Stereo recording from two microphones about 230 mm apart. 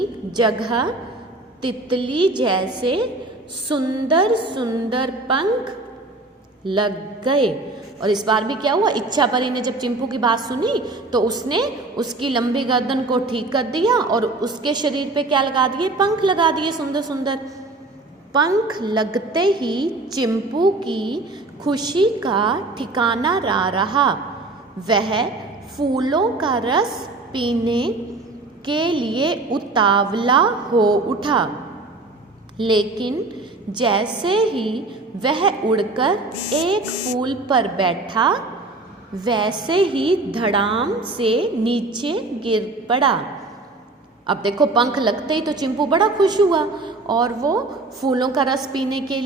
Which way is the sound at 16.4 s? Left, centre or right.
Centre.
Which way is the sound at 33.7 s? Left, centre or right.
Right.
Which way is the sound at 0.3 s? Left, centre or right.
Centre.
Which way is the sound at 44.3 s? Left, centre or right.
Centre.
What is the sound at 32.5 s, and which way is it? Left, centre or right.
A woman's voice, right.